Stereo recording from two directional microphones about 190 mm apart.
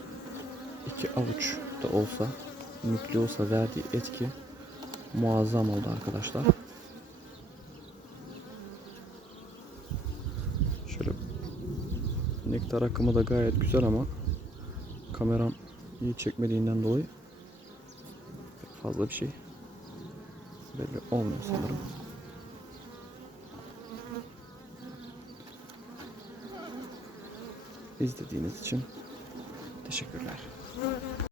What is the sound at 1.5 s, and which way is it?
Bee, 15° right (ahead or behind).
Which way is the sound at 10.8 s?
Centre (ahead or behind).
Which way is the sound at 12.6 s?
Centre (ahead or behind).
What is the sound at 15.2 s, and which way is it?
Speech, 10° right (ahead or behind).